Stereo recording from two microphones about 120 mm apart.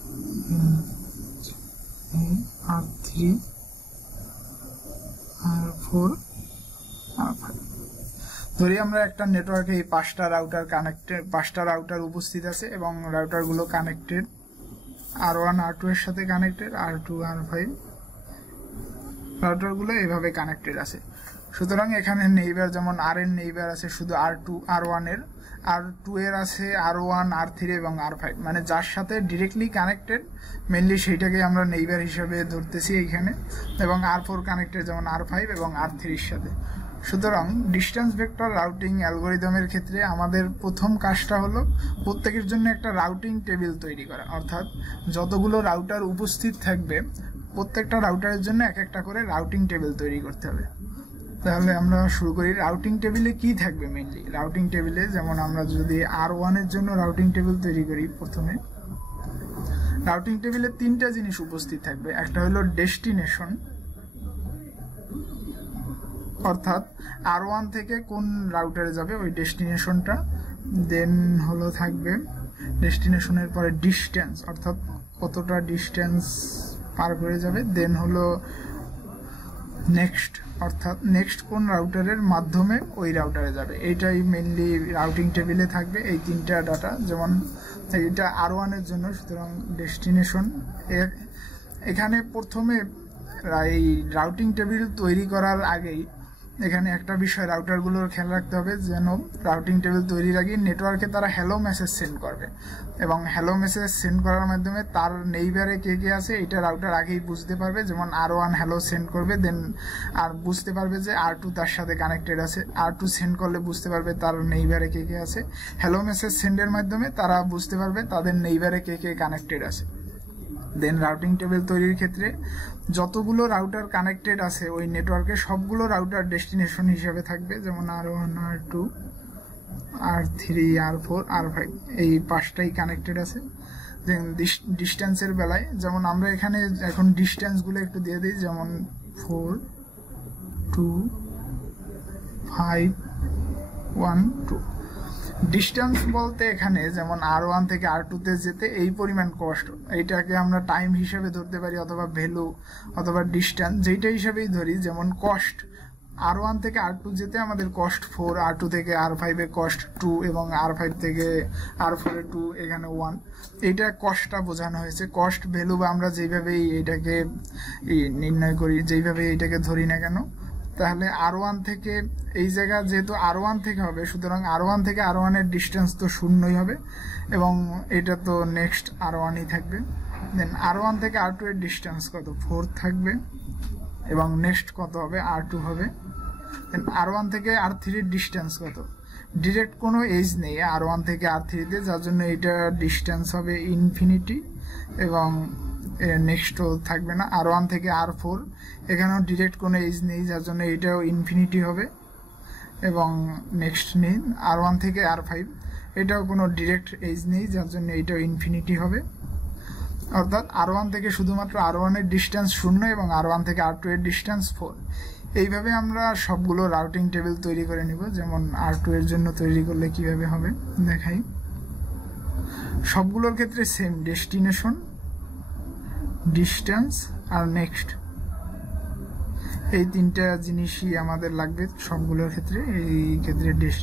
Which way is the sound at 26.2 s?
5° right (ahead or behind).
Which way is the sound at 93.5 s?
5° right (ahead or behind).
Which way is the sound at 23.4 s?
5° right (ahead or behind).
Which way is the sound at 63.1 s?
20° right (ahead or behind).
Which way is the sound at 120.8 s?
10° right (ahead or behind).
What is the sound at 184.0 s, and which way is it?
Speech, centre (ahead or behind).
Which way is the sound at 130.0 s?
25° right (ahead or behind).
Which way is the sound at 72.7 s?
5° right (ahead or behind).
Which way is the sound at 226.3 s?
10° right (ahead or behind).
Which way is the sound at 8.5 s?
15° right (ahead or behind).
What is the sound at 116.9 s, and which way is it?
A man's voice, 5° right (ahead or behind).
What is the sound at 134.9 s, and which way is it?
A man's voice, 10° right (ahead or behind).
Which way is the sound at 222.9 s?
10° right (ahead or behind).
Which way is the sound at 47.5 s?
5° right (ahead or behind).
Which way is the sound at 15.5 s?
15° right (ahead or behind).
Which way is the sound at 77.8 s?
10° right (ahead or behind).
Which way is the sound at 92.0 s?
5° left (ahead or behind).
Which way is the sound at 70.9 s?
15° right (ahead or behind).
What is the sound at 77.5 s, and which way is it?
A man's voice, 35° right (ahead or behind).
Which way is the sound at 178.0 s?
15° right (ahead or behind).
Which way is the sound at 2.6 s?
15° right (ahead or behind).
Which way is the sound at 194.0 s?
15° right (ahead or behind).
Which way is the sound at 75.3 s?
25° right (ahead or behind).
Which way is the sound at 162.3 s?
15° left (ahead or behind).